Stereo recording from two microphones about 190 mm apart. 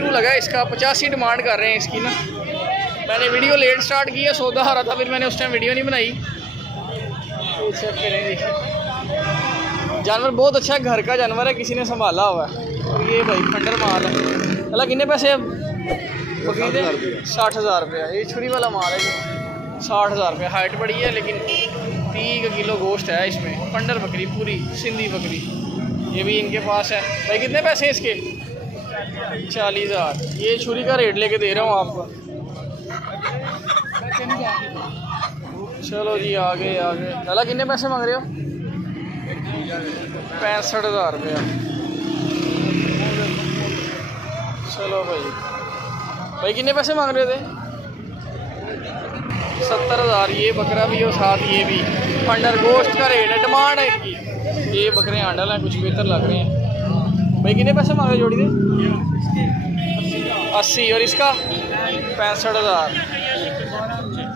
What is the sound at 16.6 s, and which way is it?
A man's voice, 5° right (ahead or behind).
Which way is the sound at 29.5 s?
5° left (ahead or behind).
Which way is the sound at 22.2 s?
5° left (ahead or behind).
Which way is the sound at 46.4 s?
10° left (ahead or behind).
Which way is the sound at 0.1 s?
Centre (ahead or behind).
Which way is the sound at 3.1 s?
5° right (ahead or behind).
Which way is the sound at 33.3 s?
70° left (ahead or behind).